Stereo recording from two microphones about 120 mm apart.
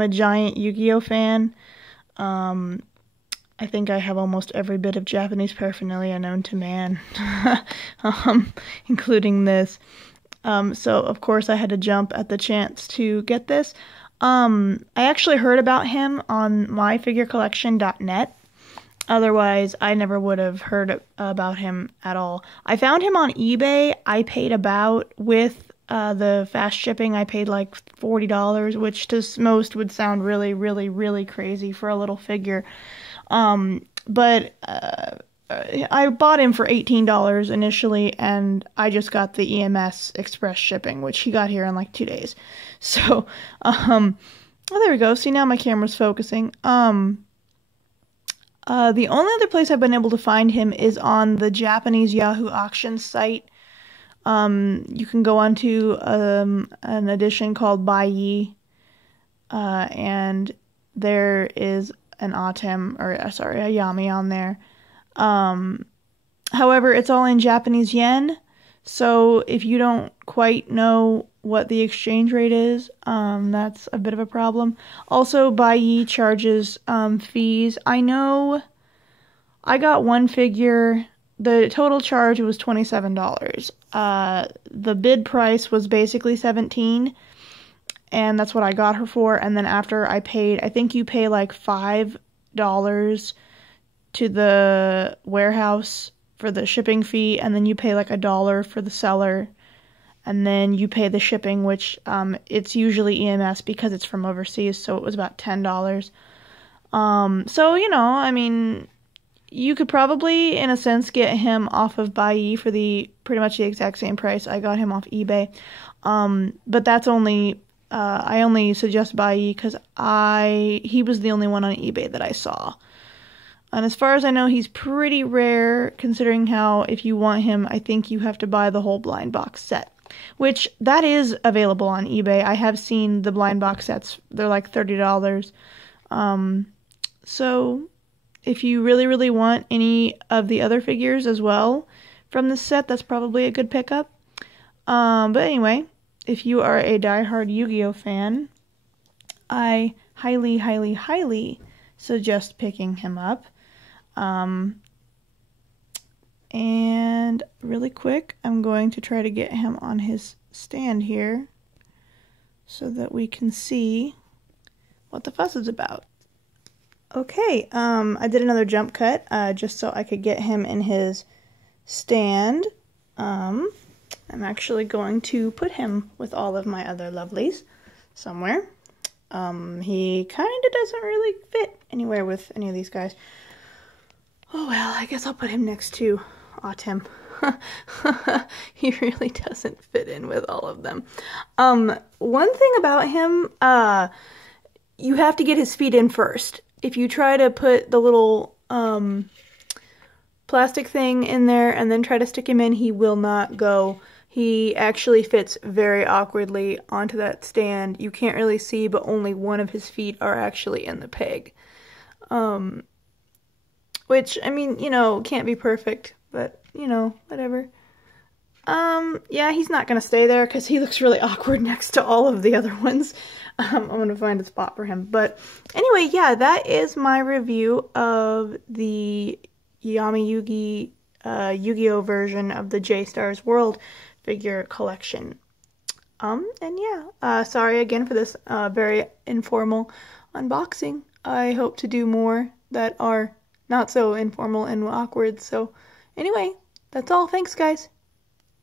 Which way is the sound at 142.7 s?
20° right (ahead or behind).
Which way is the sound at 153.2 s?
25° right (ahead or behind).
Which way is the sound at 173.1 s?
20° right (ahead or behind).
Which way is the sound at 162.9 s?
45° right (ahead or behind).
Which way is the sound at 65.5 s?
15° right (ahead or behind).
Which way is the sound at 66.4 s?
25° right (ahead or behind).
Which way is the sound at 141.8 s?
15° right (ahead or behind).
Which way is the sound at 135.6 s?
15° right (ahead or behind).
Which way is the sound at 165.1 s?
20° right (ahead or behind).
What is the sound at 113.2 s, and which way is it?
Speech, 20° right (ahead or behind).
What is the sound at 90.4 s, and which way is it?
Speech, 20° right (ahead or behind).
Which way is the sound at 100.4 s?
20° right (ahead or behind).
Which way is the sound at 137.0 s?
20° right (ahead or behind).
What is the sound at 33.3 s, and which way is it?
Speech, 20° right (ahead or behind).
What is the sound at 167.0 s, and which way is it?
Speech, 20° right (ahead or behind).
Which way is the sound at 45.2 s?
30° right (ahead or behind).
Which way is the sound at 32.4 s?
5° left (ahead or behind).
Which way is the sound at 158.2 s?
35° right (ahead or behind).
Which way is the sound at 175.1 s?
5° left (ahead or behind).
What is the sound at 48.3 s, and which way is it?
Speech, 30° right (ahead or behind).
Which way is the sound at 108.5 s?
Centre (ahead or behind).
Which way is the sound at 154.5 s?
15° right (ahead or behind).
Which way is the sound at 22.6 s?
15° right (ahead or behind).